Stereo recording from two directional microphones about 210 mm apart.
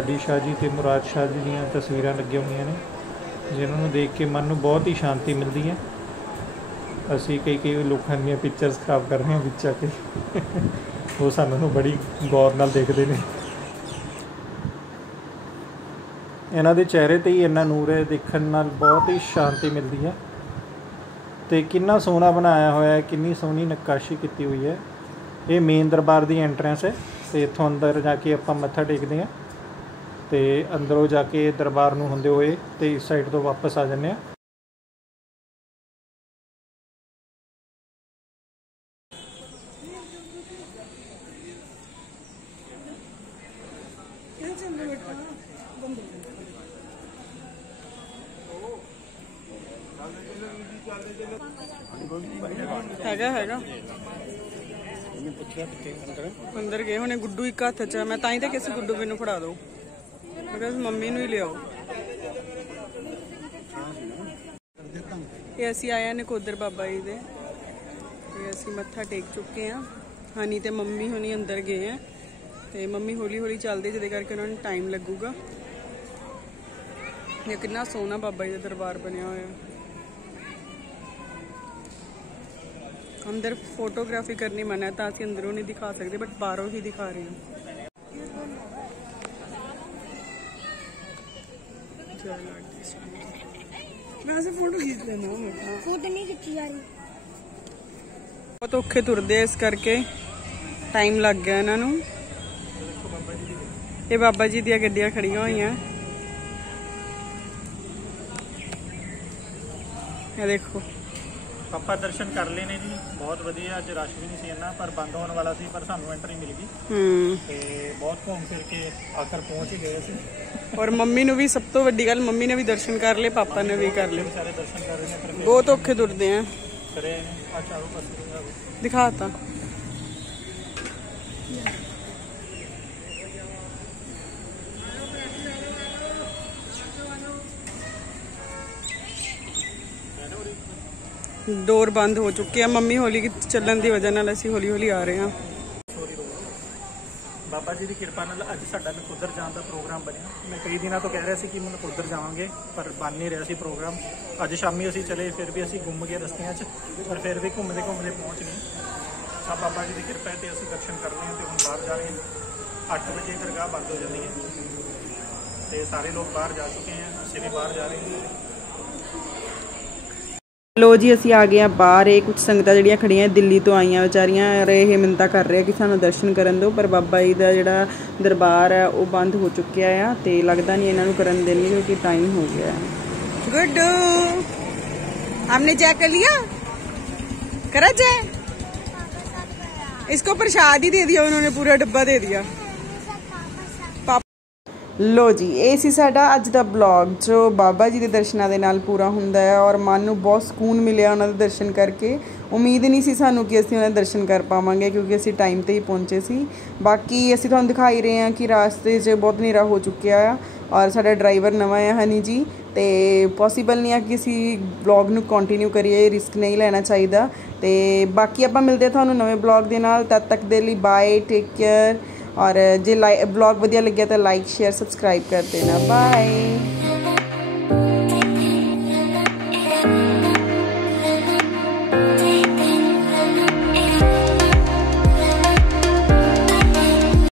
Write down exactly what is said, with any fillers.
हड्डी शाह जी ते मुराद शाह जी दीयां तस्वीरां लगियां होईयां ने, जिन्हां नूं देख के मन नूं बहुत ही शांति मिलती है। असी कई कई लोगों दी पिक्चर्स खराब कर रहे हैं विच आके वो सानू बड़ी गौर नाल देखते हैं। इन्हां दे चेहरे ते ही इन्ना नूर है, देखण नाल बहुत ही शांति मिलती है। तो कितना सोहना बनाया होया है, कितनी सोहनी नक्काशी की हुई है। ये मेन दरबार की एंट्रेंस है, तो इत्थों अंदर जाके आपां मत्था टेकते हैं, तो अंदरों जाके दरबार नूं हुंदे होए तो इस साइड तो वापस आ जाने। हैगा हैगा अंदर गए होने गुड्डू एक हाथ च, मैं ताई तो किसी गुड्डू मैनू फड़ा दो, मम्मी नूं ही लियाओ। ये असी आए नकोदर बाबा जी दे, असी मत्था टेक चुके हैं। हनी ते मम्मी हुनी अंदर गए हैं, तो मम्मी हौली हौली चलते जिदे करके उन्होंने टाइम लगूगा। ये कितना सोहना बाबा जी का दरबार बनया होया। अंदर फोटोग्राफी करनी मना है, तो असं अंदरों नहीं दिखा सकते, बट बाहरों ही दिखा रही हूँ। मैं से फोटो खींच लेना, फोटो नहीं खींची जा रही। बहुत औखे तुरदे इस करके टाइम लग गया इन्हों। ये बाबा जी दी गड्डियां खड़ियां हुई हैं, ये देखो। पापा दर्शन कर लेने जी, बहुत वधिया। अज रश भी नहीं सी इन्ना, पर बंद होने वाला सी, पर सानू एंट्री मिल गई ते बहुत घूम फिर के आखिर पहुंच ही गए सी। और मम्मी नू भी सब तो वड्डी गल, मम्मी ने भी दर्शन कर ले, पापा ने भी कर ले, सारे दर्शन कर रहे हैं। बहुत औखे तुरदे हैं, दिखाता डोर बंद हो चुके हैं। मम्मी हौली चलन की वजह नाल असीं हौली हौली आ रहे हैं। बाबा जी की किरपा नाल अज साडा नकोदर जाने का प्रोग्राम बनया। मैं कई दिनों तो कह रहा सी कि मैं नकोदर जावांगे, पर बन नहीं रहा सी प्रोग्राम। अज शामी असीं चले, फिर भी असीं गुम गए रस्तियां च, पर फिर भी घूमते घूमते पहुँच गए। सब बाबा जी की किरपा है, तो असीं दर्शन करने हैं। तो हम बाहर जा रहे हैं, अठ बजे दरगाह बंद हो जाती है, तो सारे लोग बाहर जा चुके हैं, असीं भी बाहर जा रहे हैं। लो जी असी आ गए बाहर। ये कुछ संगतां जिहड़ियां खड़ियां दिल्ली तो आईयां बेचारियां, ये मिन्नतां कर रहे कि सानूं दर्शन करन दो, पर बाबा जी का जिहड़ा दरबार है वो बंद हो चुकिया है, तो लगता नहीं इन्हां नूं करन देनी, क्योंकि टाइम हो गया है। गुड्डू हमने चेक कर लिया, करा चेक, इसको प्रसाद ही दे दिया उन्होंने, पूरा डब्बा दे दिया। लो जी ये सी साडा अज दा ब्लॉग, जो बाबा जी के दर्शनों के नाल पूरा हुंदा है, और मन नूं बहुत सुकून मिलिया उन्होंने दर्शन करके। उम्मीद नहीं सी सानू कि असीं उन्हें दर्शन कर पावांगे, क्योंकि असीं टाइम ते ही पहुंचे सी। बाकी असीं तुहानूं दिखाई रहे हैं कि रास्ते च बहुत हनेरा हो चुकिया है, और साडा ड्राइवर नवा है हनी जी, तो पॉसीबल नहीं है कि असीं ब्लॉग नूं कंटिन्यू करिए, रिस्क नहीं लेना चाहिए। तो बाकी आपां मिलते तुहानूं नवें ब्लॉग दे नाल, तद तक दे लई बाय, टेक केयर। और जे लाइक ब्लॉग वधिया लग्या तो लाइक शेयर सबसक्राइब कर देना। बाय।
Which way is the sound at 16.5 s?
10° left (ahead or behind).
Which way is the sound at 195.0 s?
5° left (ahead or behind).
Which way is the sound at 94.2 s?
55° right (ahead or behind).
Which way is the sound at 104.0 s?
5° right (ahead or behind).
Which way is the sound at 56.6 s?
Centre (ahead or behind).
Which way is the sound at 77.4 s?
Centre (ahead or behind).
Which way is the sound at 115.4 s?
10° right (ahead or behind).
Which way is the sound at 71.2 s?
25° right (ahead or behind).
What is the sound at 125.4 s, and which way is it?
A man's voice, centre (ahead or behind).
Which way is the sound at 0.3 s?
Centre (ahead or behind).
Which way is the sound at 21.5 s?
5° left (ahead or behind).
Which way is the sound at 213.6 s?
5° left (ahead or behind).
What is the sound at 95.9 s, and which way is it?
Speech, 40° right (ahead or behind).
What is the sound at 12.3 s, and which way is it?
Speech, 10° left (ahead or behind).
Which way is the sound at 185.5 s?
15° right (ahead or behind).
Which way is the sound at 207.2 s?
Centre (ahead or behind).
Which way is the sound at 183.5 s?
15° right (ahead or behind).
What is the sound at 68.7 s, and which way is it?
Speech, 5° right (ahead or behind).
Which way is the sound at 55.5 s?
20° right (ahead or behind).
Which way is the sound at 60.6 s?
Centre (ahead or behind).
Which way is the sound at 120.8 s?
5° right (ahead or behind).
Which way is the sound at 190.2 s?
15° right (ahead or behind).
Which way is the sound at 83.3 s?
15° right (ahead or behind).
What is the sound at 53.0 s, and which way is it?
Speech, centre (ahead or behind).